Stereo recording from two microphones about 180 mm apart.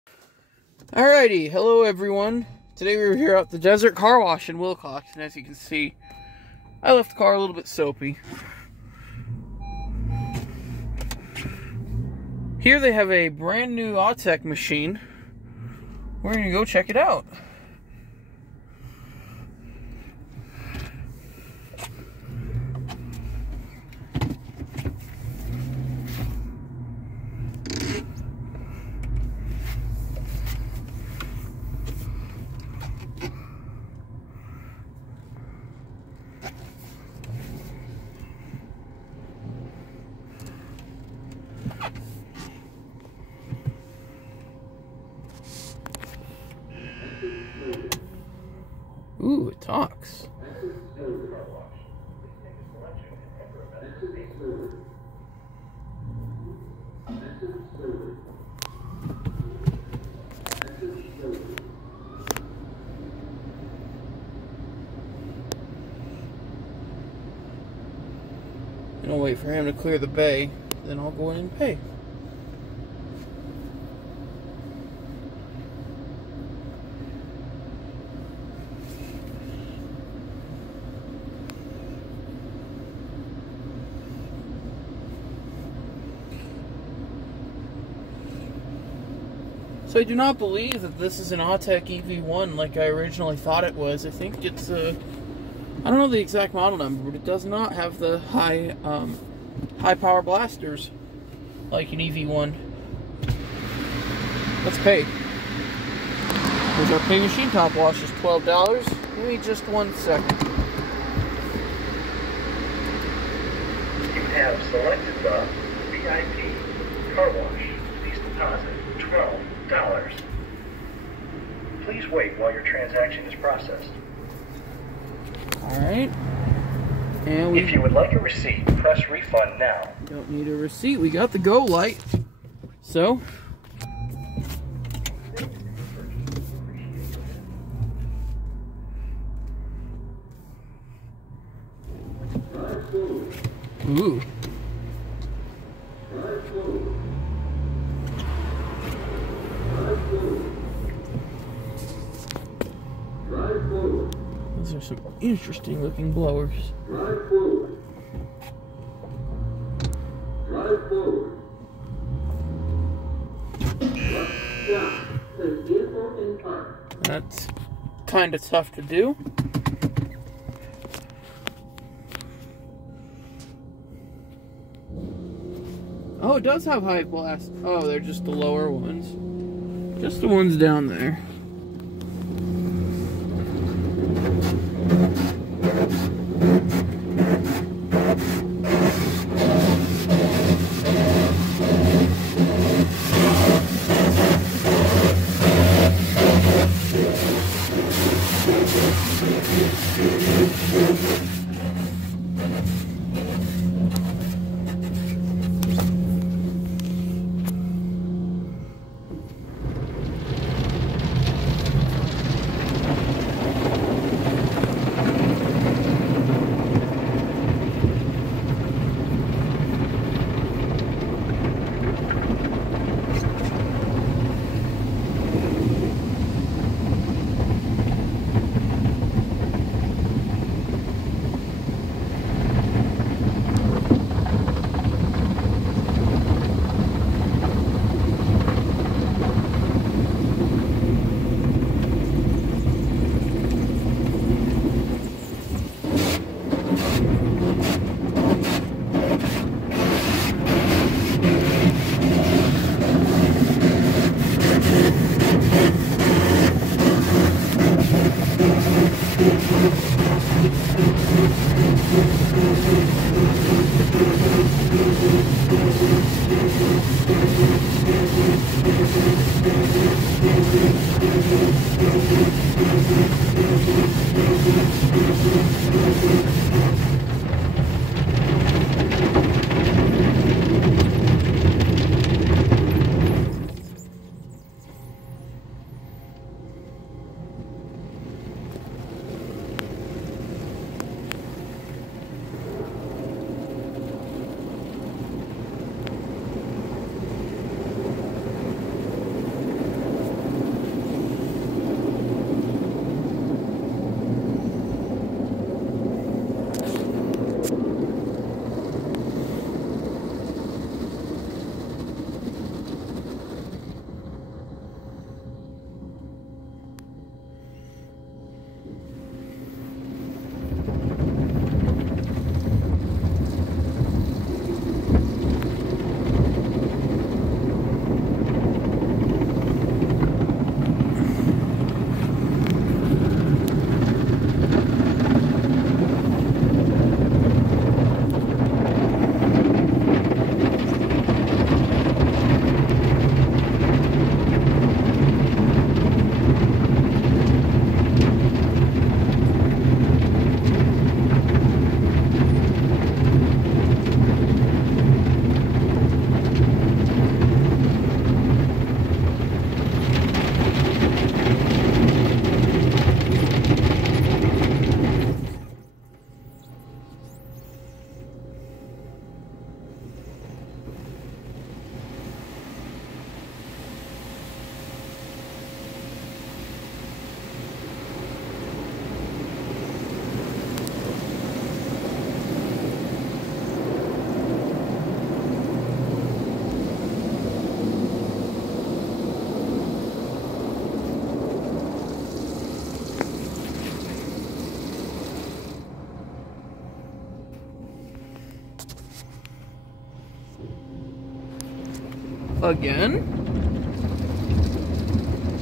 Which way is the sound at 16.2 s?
45° right (ahead or behind).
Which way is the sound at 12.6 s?
20° right (ahead or behind).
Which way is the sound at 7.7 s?
15° right (ahead or behind).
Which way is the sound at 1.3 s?
10° left (ahead or behind).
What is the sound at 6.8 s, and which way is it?
Speech, 45° left (ahead or behind).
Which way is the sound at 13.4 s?
30° right (ahead or behind).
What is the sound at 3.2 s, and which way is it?
Speech, 5° left (ahead or behind).